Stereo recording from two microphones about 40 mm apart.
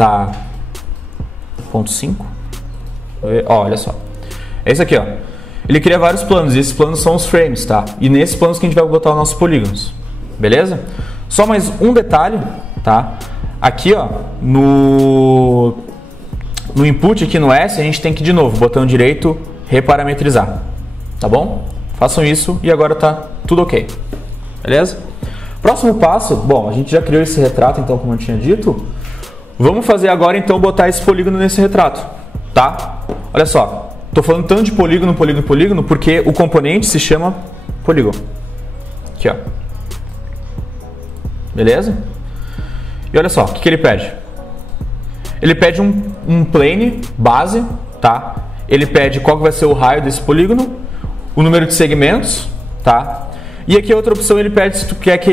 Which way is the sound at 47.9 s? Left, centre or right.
Centre.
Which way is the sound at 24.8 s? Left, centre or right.
Left.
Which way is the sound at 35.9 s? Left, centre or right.
Centre.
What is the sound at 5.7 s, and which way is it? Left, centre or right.
A man's voice, centre.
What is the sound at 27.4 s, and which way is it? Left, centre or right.
A man's voice, centre.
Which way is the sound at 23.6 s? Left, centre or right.
Centre.